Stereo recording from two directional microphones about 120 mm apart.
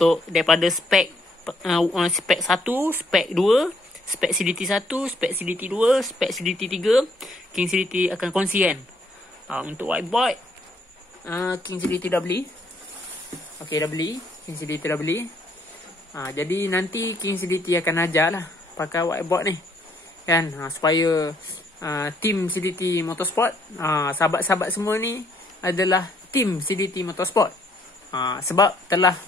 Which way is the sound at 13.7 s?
30° left (ahead or behind).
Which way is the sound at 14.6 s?
25° left (ahead or behind).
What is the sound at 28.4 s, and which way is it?
Speech, 25° left (ahead or behind).